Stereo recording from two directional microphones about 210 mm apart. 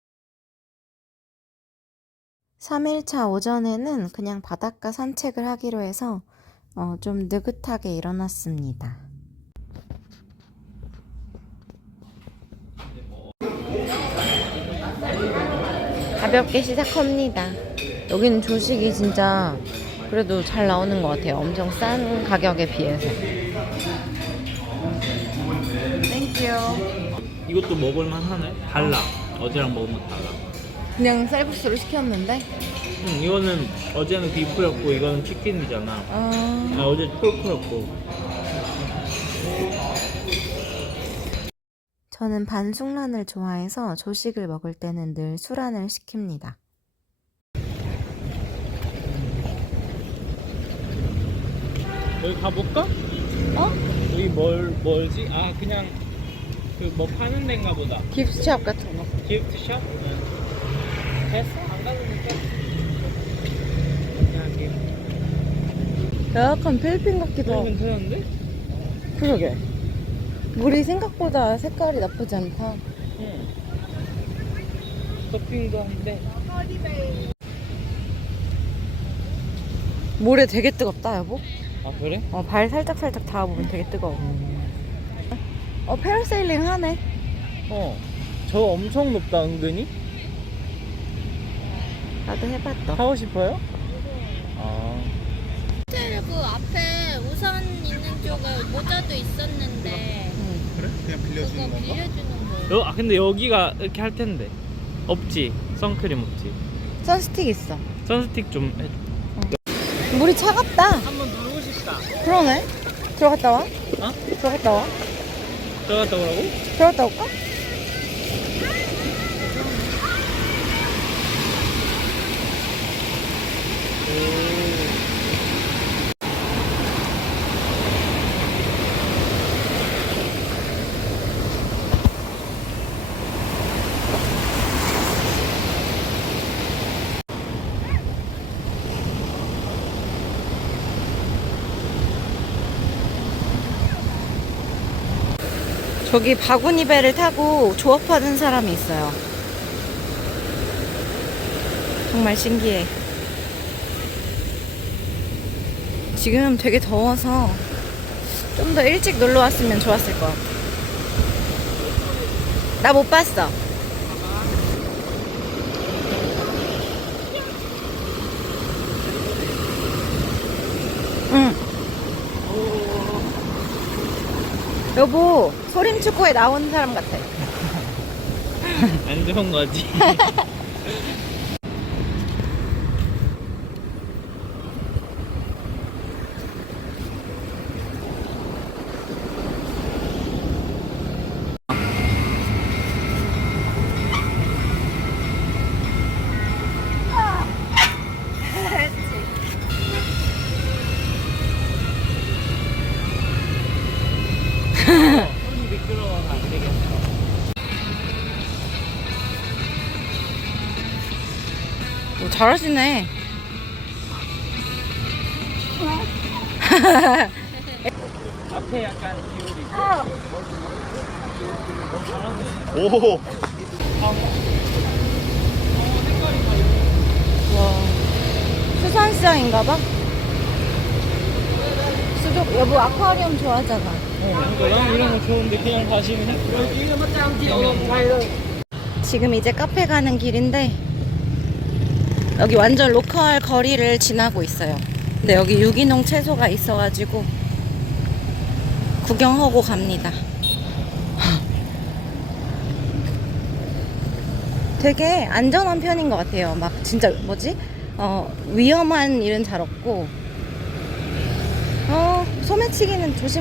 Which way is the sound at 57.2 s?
50° right (ahead or behind).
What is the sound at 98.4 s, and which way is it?
Speech, 50° right (ahead or behind).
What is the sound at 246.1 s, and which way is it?
Speech, 35° left (ahead or behind).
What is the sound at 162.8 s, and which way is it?
Speech, centre (ahead or behind).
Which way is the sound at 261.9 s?
5° right (ahead or behind).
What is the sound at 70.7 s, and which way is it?
Speech, 10° left (ahead or behind).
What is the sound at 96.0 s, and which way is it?
Vehicle, 45° right (ahead or behind).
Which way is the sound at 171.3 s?
10° right (ahead or behind).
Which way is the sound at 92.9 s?
20° right (ahead or behind).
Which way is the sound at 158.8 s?
Centre (ahead or behind).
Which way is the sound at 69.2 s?
5° right (ahead or behind).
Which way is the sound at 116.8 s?
10° right (ahead or behind).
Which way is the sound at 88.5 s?
20° right (ahead or behind).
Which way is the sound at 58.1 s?
5° right (ahead or behind).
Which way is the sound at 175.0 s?
10° left (ahead or behind).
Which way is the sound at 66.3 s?
Centre (ahead or behind).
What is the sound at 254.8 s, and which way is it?
Speech, 15° right (ahead or behind).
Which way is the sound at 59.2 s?
55° right (ahead or behind).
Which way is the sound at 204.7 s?
Centre (ahead or behind).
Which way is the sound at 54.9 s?
45° right (ahead or behind).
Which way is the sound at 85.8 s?
10° left (ahead or behind).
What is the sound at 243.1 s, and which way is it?
Speech, 40° left (ahead or behind).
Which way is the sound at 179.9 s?
20° left (ahead or behind).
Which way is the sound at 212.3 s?
5° right (ahead or behind).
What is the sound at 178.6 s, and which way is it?
Speech, centre (ahead or behind).